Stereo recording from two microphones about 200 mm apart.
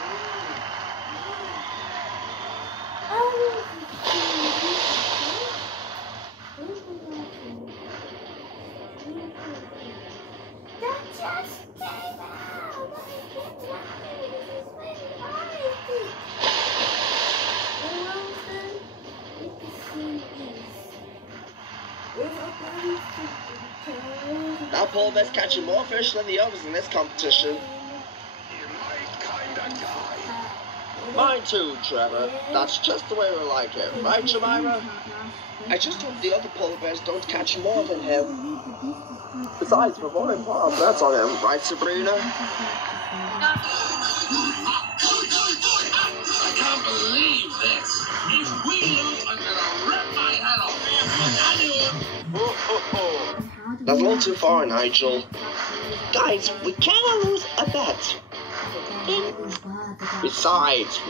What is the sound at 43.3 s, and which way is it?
Music, 20° right (ahead or behind).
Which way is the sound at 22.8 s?
25° right (ahead or behind).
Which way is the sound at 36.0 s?
30° right (ahead or behind).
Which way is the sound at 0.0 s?
20° right (ahead or behind).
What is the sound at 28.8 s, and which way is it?
Music, 25° right (ahead or behind).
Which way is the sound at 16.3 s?
20° right (ahead or behind).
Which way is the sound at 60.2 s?
15° right (ahead or behind).